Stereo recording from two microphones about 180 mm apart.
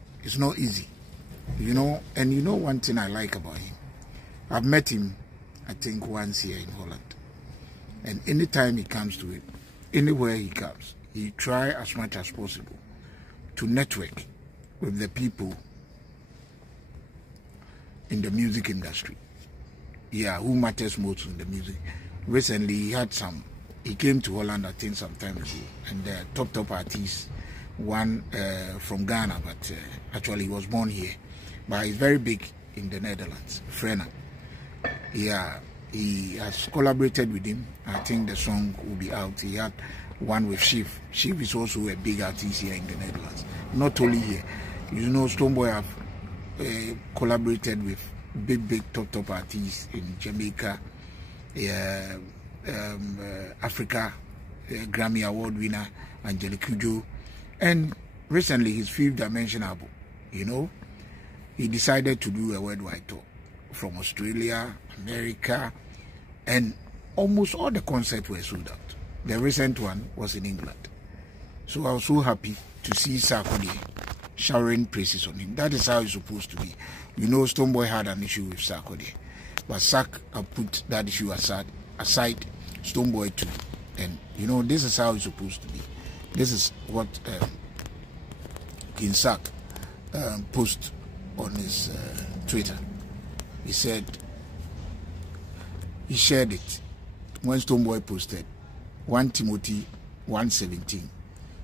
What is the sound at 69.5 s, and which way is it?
Speech, 10° right (ahead or behind).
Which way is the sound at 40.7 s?
15° right (ahead or behind).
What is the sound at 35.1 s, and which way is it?
Speech, 15° right (ahead or behind).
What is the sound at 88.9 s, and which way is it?
Speech, 10° right (ahead or behind).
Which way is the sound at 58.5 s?
15° right (ahead or behind).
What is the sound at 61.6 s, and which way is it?
Speech, 15° right (ahead or behind).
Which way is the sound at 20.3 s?
10° right (ahead or behind).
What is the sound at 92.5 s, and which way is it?
Speech, 15° right (ahead or behind).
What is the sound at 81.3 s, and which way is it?
Speech, 10° right (ahead or behind).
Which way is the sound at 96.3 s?
15° right (ahead or behind).